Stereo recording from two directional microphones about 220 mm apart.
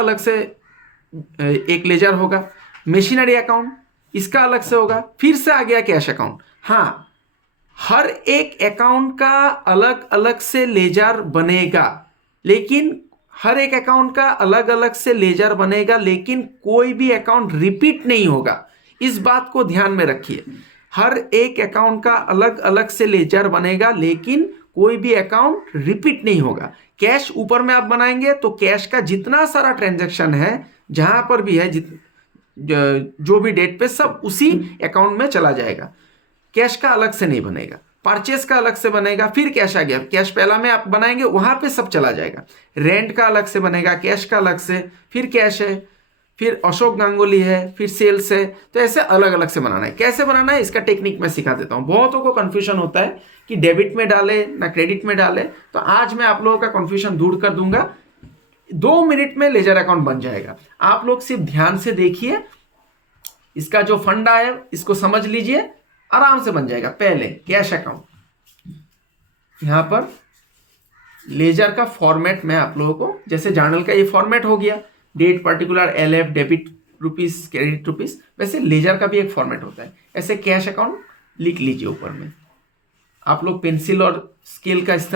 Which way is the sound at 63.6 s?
55° right (ahead or behind).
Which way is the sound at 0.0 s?
50° right (ahead or behind).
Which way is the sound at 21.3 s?
50° right (ahead or behind).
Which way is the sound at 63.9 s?
55° right (ahead or behind).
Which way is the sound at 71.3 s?
55° right (ahead or behind).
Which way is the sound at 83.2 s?
55° right (ahead or behind).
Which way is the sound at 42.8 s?
50° right (ahead or behind).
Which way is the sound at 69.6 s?
55° right (ahead or behind).